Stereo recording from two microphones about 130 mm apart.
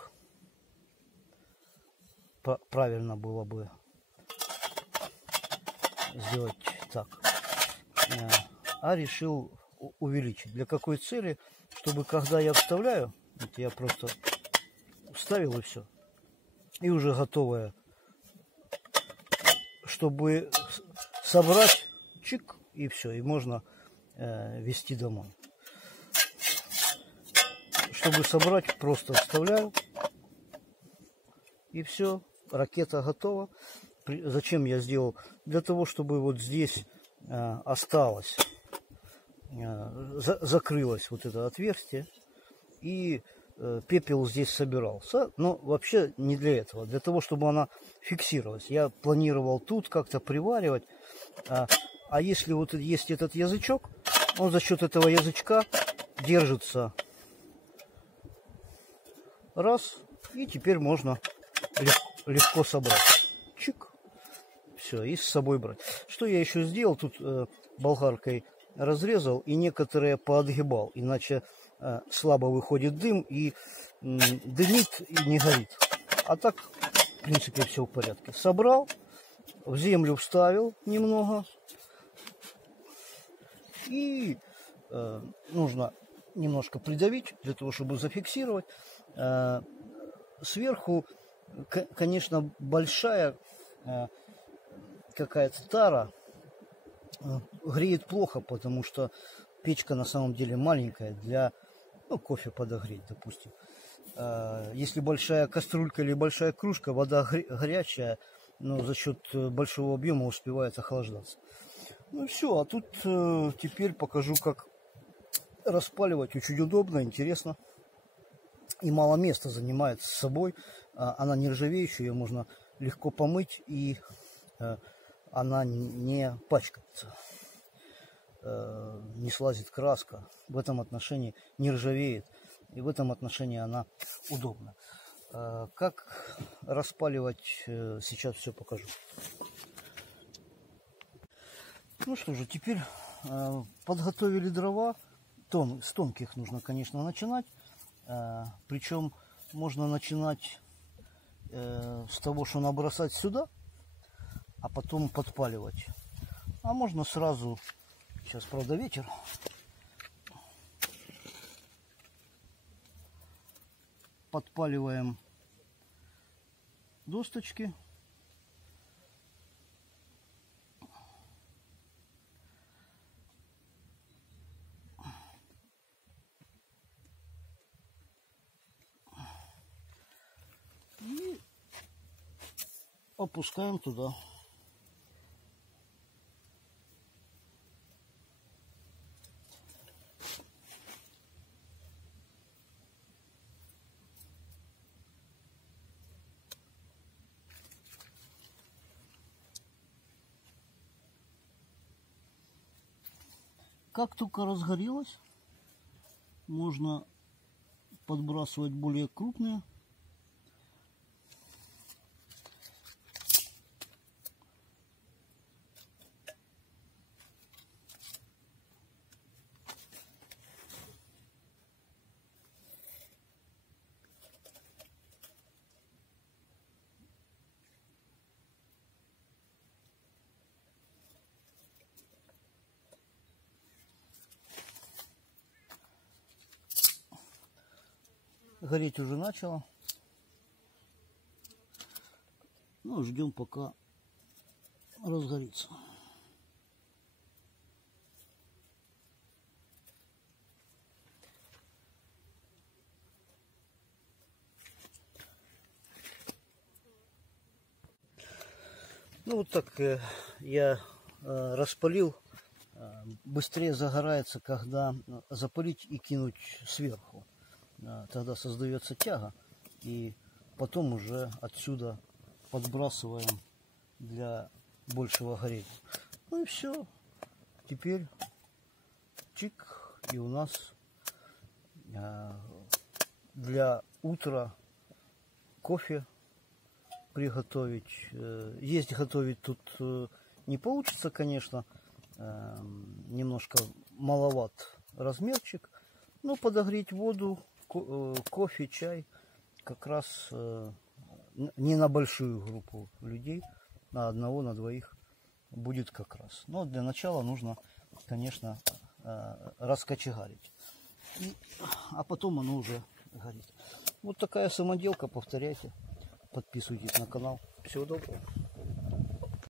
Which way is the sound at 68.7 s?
15° left (ahead or behind).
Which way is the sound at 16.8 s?
15° left (ahead or behind).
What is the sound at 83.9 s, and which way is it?
Speech, 20° left (ahead or behind).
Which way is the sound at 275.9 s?
Centre (ahead or behind).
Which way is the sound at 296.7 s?
25° left (ahead or behind).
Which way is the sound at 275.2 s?
15° left (ahead or behind).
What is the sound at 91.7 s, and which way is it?
Speech, 30° left (ahead or behind).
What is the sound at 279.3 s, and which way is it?
Speech, 30° left (ahead or behind).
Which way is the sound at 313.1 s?
40° left (ahead or behind).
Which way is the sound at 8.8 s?
10° left (ahead or behind).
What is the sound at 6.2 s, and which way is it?
Filing, centre (ahead or behind).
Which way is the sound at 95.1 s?
25° left (ahead or behind).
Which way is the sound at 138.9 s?
70° left (ahead or behind).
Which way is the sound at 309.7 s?
25° left (ahead or behind).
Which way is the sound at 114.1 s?
20° left (ahead or behind).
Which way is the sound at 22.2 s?
20° left (ahead or behind).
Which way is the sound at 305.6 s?
5° left (ahead or behind).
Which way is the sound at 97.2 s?
30° left (ahead or behind).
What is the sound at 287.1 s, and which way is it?
Speech, 25° left (ahead or behind).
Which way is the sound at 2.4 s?
20° left (ahead or behind).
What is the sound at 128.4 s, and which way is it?
A man's voice, 20° left (ahead or behind).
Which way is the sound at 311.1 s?
70° left (ahead or behind).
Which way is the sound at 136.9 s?
20° left (ahead or behind).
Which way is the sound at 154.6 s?
25° left (ahead or behind).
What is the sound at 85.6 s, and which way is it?
Speech, 25° right (ahead or behind).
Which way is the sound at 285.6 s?
25° left (ahead or behind).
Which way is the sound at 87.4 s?
Centre (ahead or behind).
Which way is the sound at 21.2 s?
15° left (ahead or behind).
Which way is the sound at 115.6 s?
20° left (ahead or behind).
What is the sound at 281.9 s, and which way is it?
Speech, 25° left (ahead or behind).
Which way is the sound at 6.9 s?
5° left (ahead or behind).